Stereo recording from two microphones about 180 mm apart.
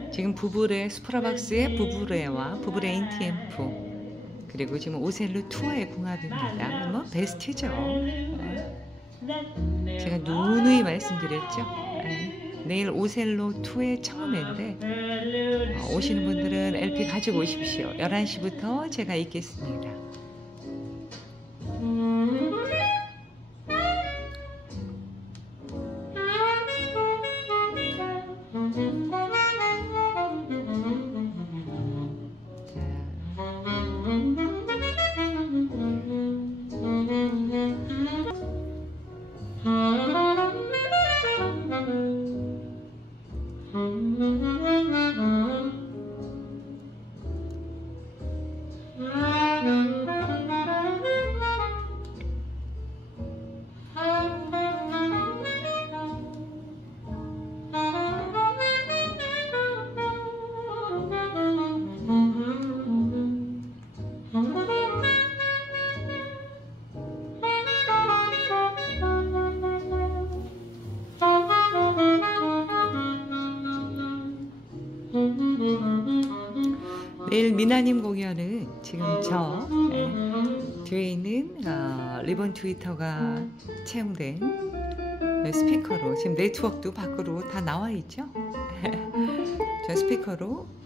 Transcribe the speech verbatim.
지금 부브레 스프라박스의 부브레와 부브레 인티엠프 그리고 지금 오셀로 투어의 궁합입니다. 뭐 베스트죠. 제가 누누이 말씀드렸죠. 내일 오셀로 투의 처음인데 오시는 분들은 엘피 가지고 오십시오. 열한 시부터 제가 있겠습니다. 내일 미나님 공연은 지금 저 네, 뒤에 있는 어, 리본 트위터가 채용된 스피커로 지금 네트워크도 밖으로 다 나와 있죠. 저 스피커로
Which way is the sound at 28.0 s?
15° left (ahead or behind).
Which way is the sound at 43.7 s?
15° left (ahead or behind).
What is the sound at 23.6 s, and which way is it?
Saxophone, 10° left (ahead or behind).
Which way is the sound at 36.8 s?
15° left (ahead or behind).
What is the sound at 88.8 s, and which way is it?
Music, centre (ahead or behind).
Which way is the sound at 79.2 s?
5° left (ahead or behind).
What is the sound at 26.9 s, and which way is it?
Music, 15° left (ahead or behind).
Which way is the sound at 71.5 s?
15° left (ahead or behind).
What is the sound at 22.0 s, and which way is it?
Music, 10° left (ahead or behind).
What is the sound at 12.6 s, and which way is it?
Speech, 5° right (ahead or behind).